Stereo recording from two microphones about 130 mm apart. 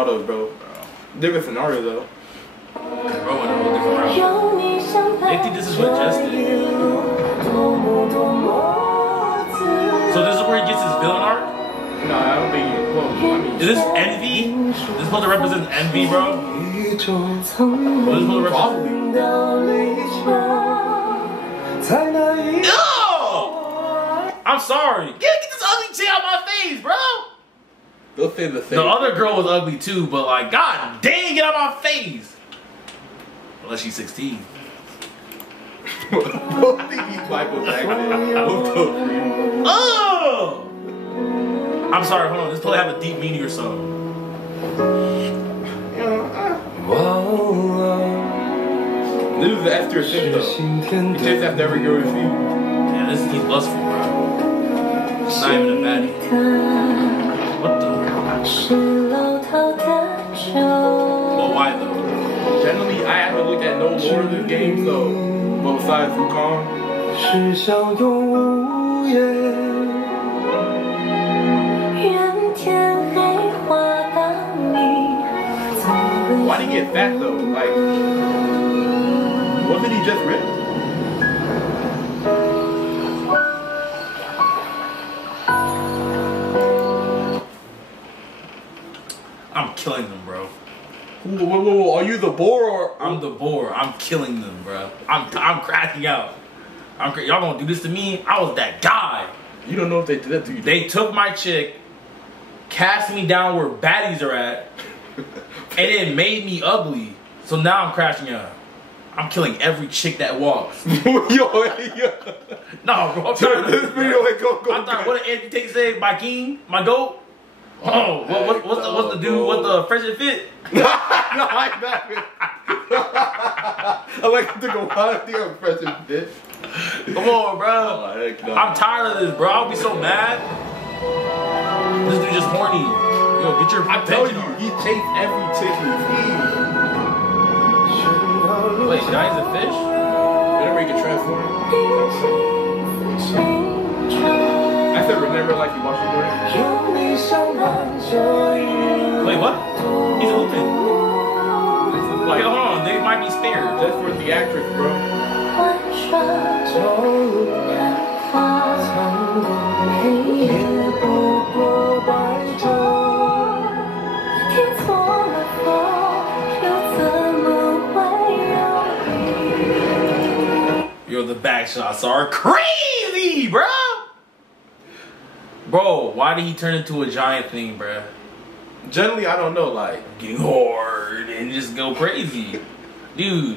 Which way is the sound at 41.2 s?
30° left (ahead or behind).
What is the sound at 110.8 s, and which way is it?
Speech, 10° left (ahead or behind).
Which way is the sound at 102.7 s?
10° right (ahead or behind).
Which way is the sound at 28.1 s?
10° left (ahead or behind).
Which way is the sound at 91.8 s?
10° left (ahead or behind).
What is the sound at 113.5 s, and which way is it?
Speech, 10° left (ahead or behind).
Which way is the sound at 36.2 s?
10° left (ahead or behind).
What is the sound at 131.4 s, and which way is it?
Music, 25° left (ahead or behind).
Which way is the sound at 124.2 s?
10° left (ahead or behind).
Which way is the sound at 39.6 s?
5° right (ahead or behind).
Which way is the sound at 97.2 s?
5° right (ahead or behind).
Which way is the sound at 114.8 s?
5° right (ahead or behind).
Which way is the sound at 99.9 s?
10° left (ahead or behind).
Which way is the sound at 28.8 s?
5° right (ahead or behind).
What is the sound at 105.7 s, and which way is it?
Speech, 10° right (ahead or behind).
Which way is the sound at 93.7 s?
5° right (ahead or behind).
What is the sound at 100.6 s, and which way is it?
Speech, 10° right (ahead or behind).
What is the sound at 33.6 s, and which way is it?
A man's voice, 5° right (ahead or behind).